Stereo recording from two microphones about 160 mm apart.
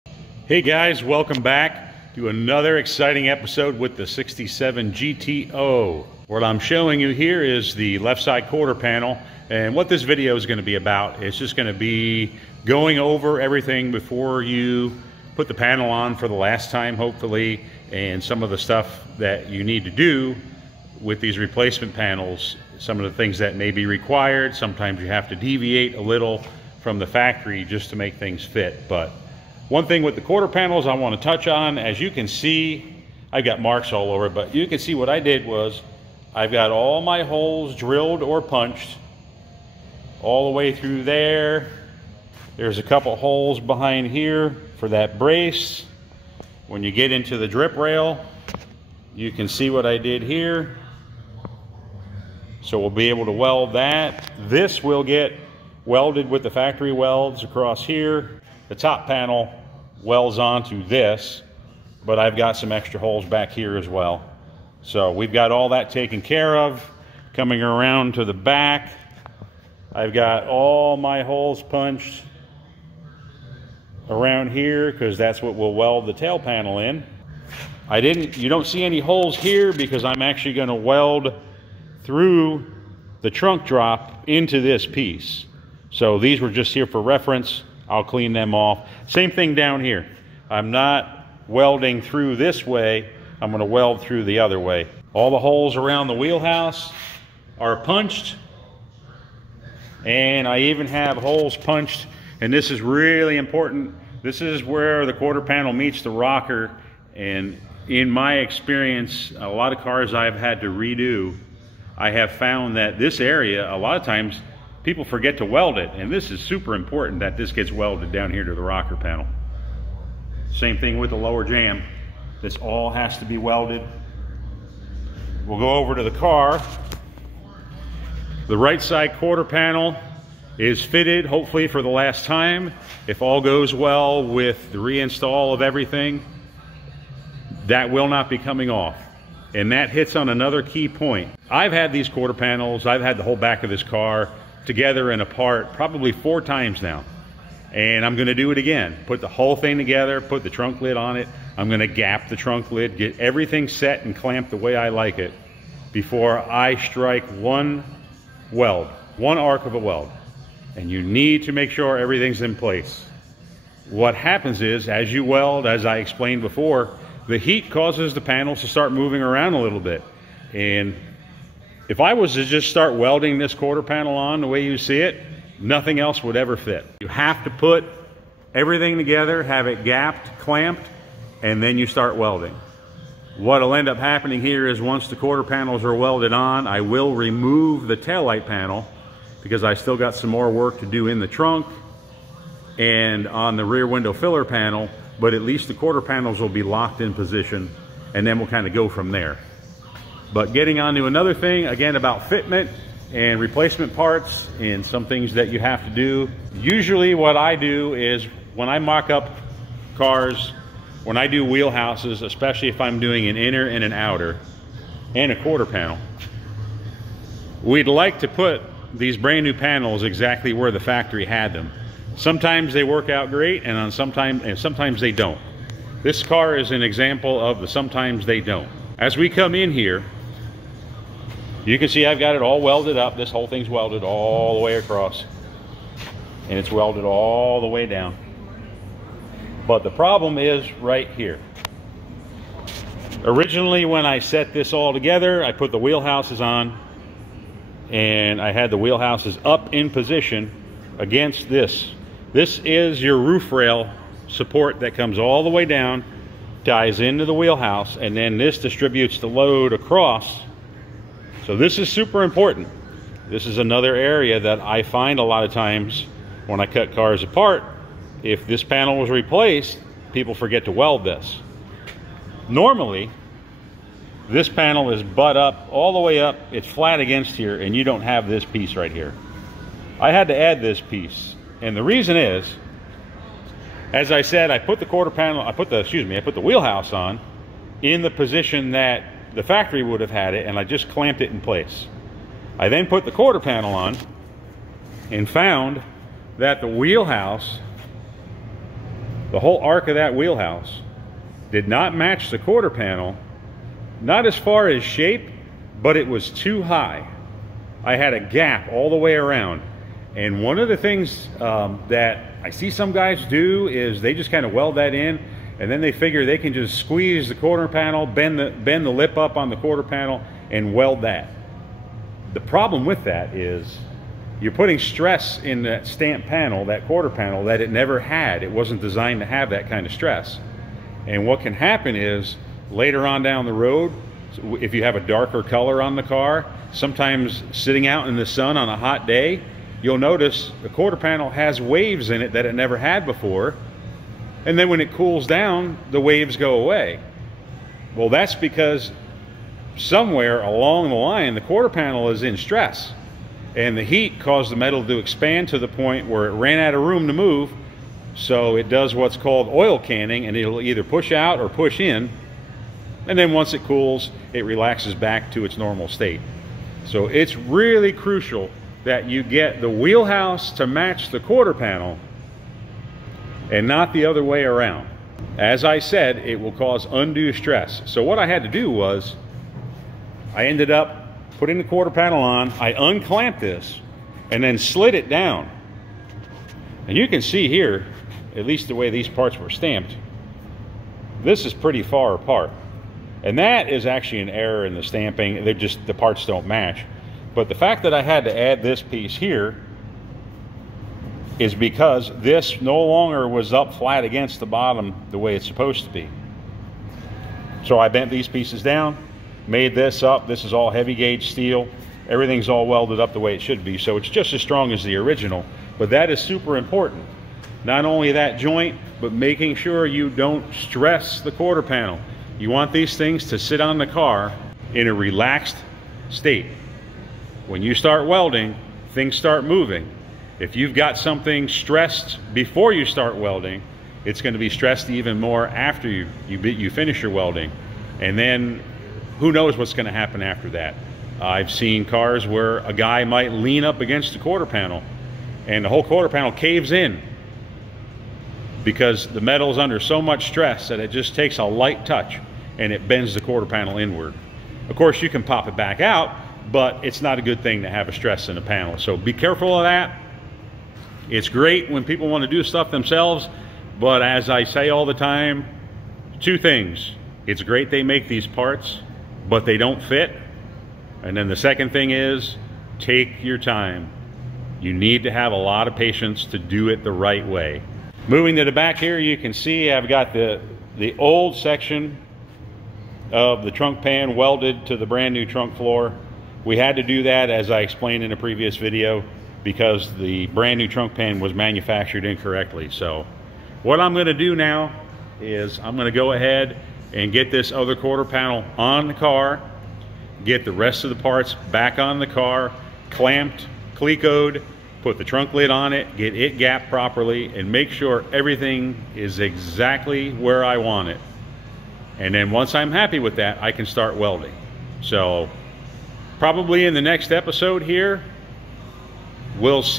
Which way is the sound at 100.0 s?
5° left (ahead or behind).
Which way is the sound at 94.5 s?
5° left (ahead or behind).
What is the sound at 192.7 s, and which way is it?
A man's voice, 15° left (ahead or behind).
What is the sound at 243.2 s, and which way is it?
A man's voice, 10° left (ahead or behind).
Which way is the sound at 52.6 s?
Centre (ahead or behind).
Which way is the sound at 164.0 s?
10° left (ahead or behind).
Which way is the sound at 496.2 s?
Centre (ahead or behind).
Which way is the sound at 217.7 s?
5° left (ahead or behind).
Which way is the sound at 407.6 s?
Centre (ahead or behind).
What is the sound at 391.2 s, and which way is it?
Speech, 5° left (ahead or behind).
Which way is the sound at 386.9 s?
5° left (ahead or behind).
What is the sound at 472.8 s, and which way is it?
Speech, 10° right (ahead or behind).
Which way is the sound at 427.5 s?
5° right (ahead or behind).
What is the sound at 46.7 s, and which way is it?
Speech, 5° left (ahead or behind).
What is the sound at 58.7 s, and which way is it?
Speech, centre (ahead or behind).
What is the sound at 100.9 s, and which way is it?
A man's voice, 5° right (ahead or behind).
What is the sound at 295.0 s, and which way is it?
A man's voice, 10° left (ahead or behind).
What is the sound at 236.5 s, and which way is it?
A man's voice, 10° left (ahead or behind).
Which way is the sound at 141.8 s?
5° left (ahead or behind).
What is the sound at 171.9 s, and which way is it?
A man's voice, 5° left (ahead or behind).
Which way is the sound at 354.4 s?
Centre (ahead or behind).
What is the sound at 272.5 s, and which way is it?
A man's voice, 10° left (ahead or behind).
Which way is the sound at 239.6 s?
15° left (ahead or behind).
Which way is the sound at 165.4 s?
10° left (ahead or behind).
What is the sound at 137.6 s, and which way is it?
A man's voice, 10° left (ahead or behind).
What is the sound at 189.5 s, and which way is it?
A man's voice, 10° left (ahead or behind).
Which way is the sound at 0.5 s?
5° left (ahead or behind).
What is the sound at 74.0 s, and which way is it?
Speech, 15° right (ahead or behind).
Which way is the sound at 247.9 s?
10° left (ahead or behind).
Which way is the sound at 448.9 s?
5° right (ahead or behind).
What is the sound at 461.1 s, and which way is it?
A man's voice, centre (ahead or behind).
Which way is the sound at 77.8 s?
Centre (ahead or behind).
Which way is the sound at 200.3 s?
10° left (ahead or behind).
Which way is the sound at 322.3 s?
10° left (ahead or behind).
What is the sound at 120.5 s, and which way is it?
A man's voice, 15° left (ahead or behind).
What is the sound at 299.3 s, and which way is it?
A man's voice, 10° left (ahead or behind).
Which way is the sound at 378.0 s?
5° left (ahead or behind).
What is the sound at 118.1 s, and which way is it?
A man's voice, 5° left (ahead or behind).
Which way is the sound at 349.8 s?
5° left (ahead or behind).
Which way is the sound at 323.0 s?
20° left (ahead or behind).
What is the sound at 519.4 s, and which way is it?
Speech, centre (ahead or behind).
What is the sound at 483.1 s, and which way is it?
Speech, 5° left (ahead or behind).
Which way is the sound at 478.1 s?
10° left (ahead or behind).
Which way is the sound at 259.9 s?
10° left (ahead or behind).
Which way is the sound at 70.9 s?
15° right (ahead or behind).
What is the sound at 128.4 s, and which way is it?
A man's voice, 5° left (ahead or behind).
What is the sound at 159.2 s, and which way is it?
Speech, 5° left (ahead or behind).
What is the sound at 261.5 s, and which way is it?
A man's voice, 10° left (ahead or behind).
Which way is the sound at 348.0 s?
5° left (ahead or behind).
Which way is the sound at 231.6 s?
Centre (ahead or behind).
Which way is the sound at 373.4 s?
10° left (ahead or behind).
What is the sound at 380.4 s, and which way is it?
Speech, 10° left (ahead or behind).